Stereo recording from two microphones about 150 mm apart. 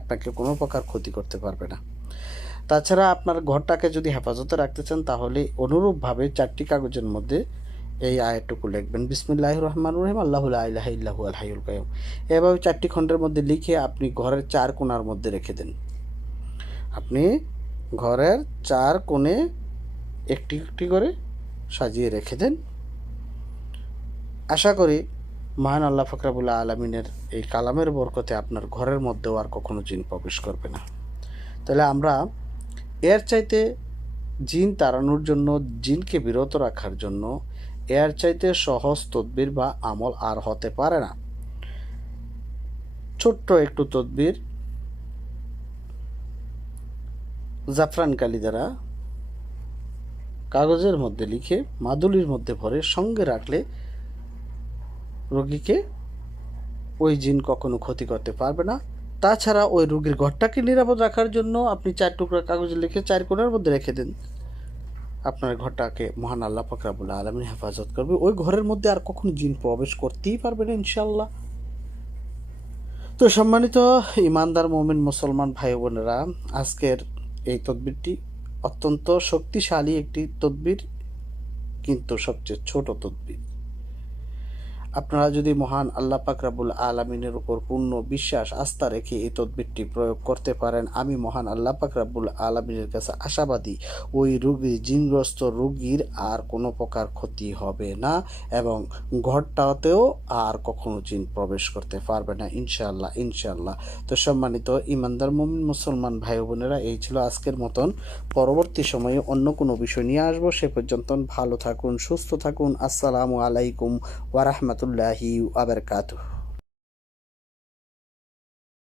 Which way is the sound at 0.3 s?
15° right (ahead or behind).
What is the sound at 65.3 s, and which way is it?
Speech, 5° right (ahead or behind).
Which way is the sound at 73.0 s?
15° right (ahead or behind).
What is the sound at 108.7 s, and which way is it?
Speech, 45° right (ahead or behind).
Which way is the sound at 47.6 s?
5° right (ahead or behind).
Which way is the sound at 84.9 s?
10° right (ahead or behind).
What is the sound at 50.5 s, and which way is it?
Speech, 5° right (ahead or behind).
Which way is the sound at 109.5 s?
10° left (ahead or behind).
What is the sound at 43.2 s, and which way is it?
Speech, 10° right (ahead or behind).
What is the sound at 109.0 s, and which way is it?
Speech, 25° right (ahead or behind).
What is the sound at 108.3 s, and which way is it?
Speech, 25° right (ahead or behind).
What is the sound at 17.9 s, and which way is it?
Speech, 10° right (ahead or behind).